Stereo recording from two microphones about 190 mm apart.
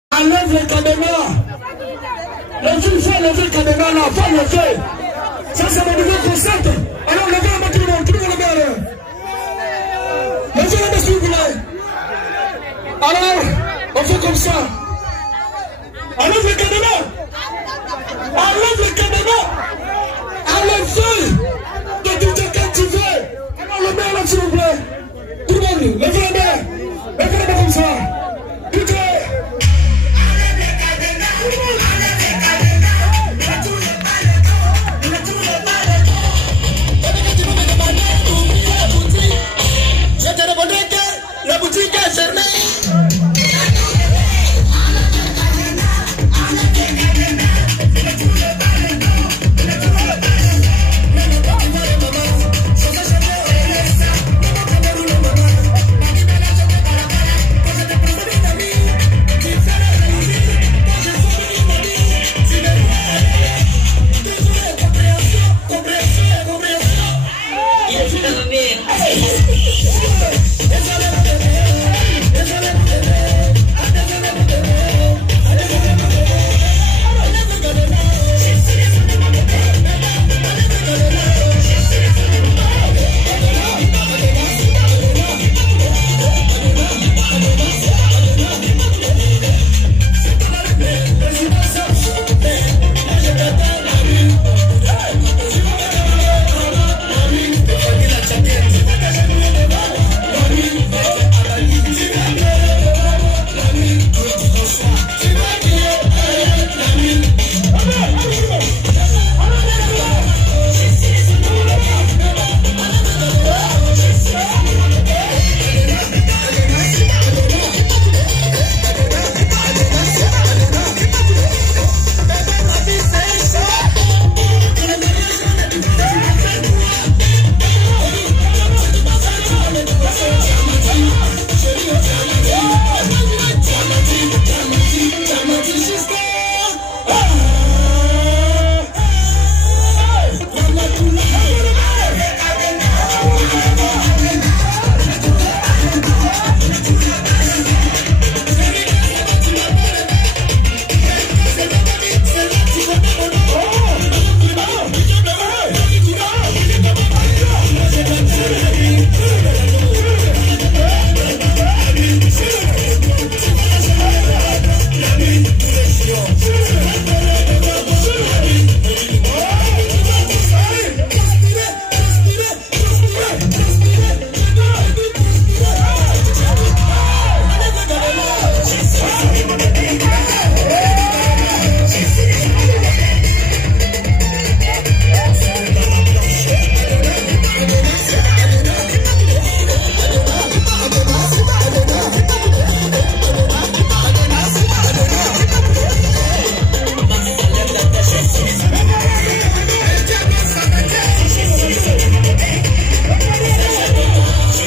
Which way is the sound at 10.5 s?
65° left (ahead or behind).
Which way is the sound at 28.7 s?
50° right (ahead or behind).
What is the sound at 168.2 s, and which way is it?
Music, 40° right (ahead or behind).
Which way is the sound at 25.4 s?
35° right (ahead or behind).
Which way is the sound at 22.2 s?
60° left (ahead or behind).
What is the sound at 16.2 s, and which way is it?
A man's voice, 45° right (ahead or behind).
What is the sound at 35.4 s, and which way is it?
Music, 35° right (ahead or behind).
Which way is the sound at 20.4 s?
25° left (ahead or behind).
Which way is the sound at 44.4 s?
25° left (ahead or behind).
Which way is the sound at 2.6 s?
30° right (ahead or behind).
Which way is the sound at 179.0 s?
35° right (ahead or behind).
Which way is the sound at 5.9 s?
50° left (ahead or behind).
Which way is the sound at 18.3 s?
35° right (ahead or behind).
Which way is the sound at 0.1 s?
30° right (ahead or behind).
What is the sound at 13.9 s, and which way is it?
Speech, 30° right (ahead or behind).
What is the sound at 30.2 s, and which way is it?
Music, 45° right (ahead or behind).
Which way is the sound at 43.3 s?
60° left (ahead or behind).